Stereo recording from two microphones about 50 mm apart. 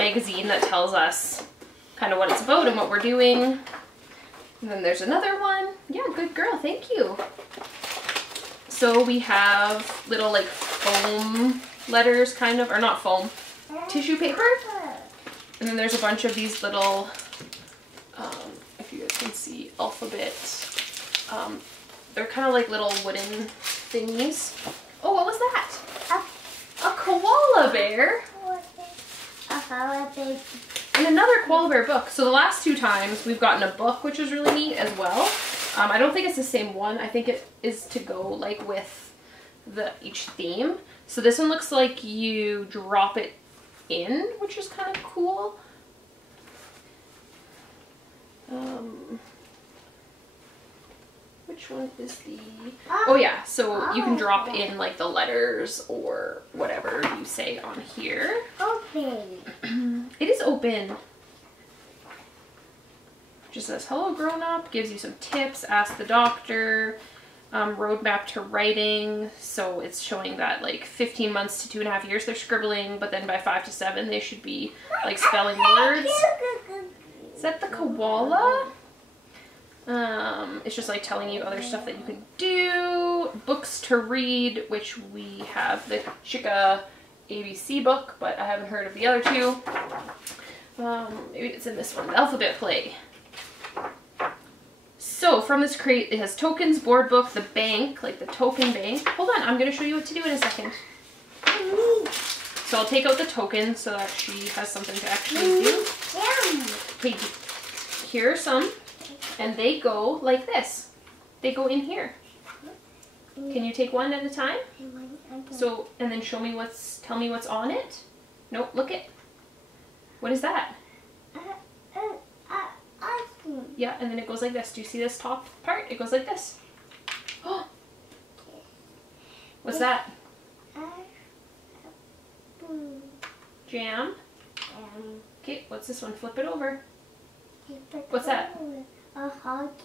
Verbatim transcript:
magazine that tells us kind of what it's about and what we're doing. And then there's another one. Yeah, good girl, thank you. So we have little like foam letters kind of, or not foam, tissue paper. And then there's a bunch of these little, um, if you guys can see, alphabet. Um, they're kind of like little wooden thingies. Oh, what was that? A, a koala bear. A koala bear. And another koala bear book. So the last two times we've gotten a book, which is really neat as well. Um, I don't think it's the same one. I think it is to go like with the each theme. So this one looks like you drop it in, which is kind of cool. Um, which one is the, oh yeah, so you can drop in like the letters or whatever you say on here. Open. It is open. Just says, hello grown up, gives you some tips, ask the doctor, um, roadmap to writing. So it's showing that like fifteen months to two and a half years they're scribbling, but then by five to seven they should be like spelling words. Is that the koala? Um, it's just like telling you other stuff that you can do. Books to read, which we have the Chica A B C book, but I haven't heard of the other two. Um, maybe it's in this one, the alphabet play. So from this crate, it has tokens, board book, the bank, like the token bank. Hold on, I'm going to show you what to do in a second. So I'll take out the token so that she has something to actually do. Okay, here are some, and they go like this. They go in here. Can you take one at a time? So, and then show me what's, tell me what's on it. Nope, look it. What is that? Yeah, and then it goes like this. Do you see this top part? It goes like this. Oh, what's that? Jam. Okay, what's this one? Flip it over. What's that? A hug.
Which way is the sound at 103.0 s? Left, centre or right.
Centre.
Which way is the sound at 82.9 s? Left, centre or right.
Centre.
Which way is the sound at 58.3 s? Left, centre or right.
Centre.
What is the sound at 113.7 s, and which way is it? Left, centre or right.
A child's voice, centre.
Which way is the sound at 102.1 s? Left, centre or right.
Centre.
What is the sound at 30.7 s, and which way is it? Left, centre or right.
A child's voice, centre.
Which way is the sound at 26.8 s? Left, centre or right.
Centre.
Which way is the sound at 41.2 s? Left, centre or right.
Centre.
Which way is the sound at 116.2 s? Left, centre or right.
Centre.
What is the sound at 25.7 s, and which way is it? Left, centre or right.
Dog, centre.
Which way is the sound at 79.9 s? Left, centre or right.
Centre.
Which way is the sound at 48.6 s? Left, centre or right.
Centre.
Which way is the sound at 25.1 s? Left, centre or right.
Centre.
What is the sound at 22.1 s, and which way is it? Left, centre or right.
Speech, centre.